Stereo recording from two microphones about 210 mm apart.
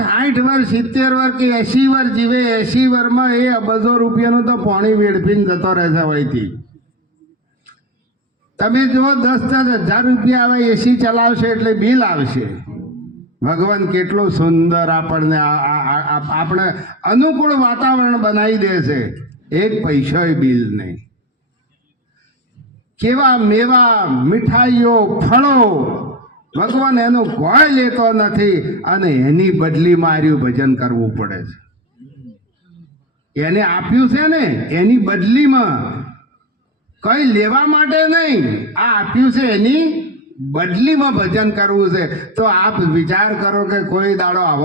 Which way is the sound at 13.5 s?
45° right (ahead or behind).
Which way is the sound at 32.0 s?
20° left (ahead or behind).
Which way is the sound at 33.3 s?
45° right (ahead or behind).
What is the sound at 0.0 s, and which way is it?
A man's voice, 45° right (ahead or behind).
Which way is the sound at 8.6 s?
45° right (ahead or behind).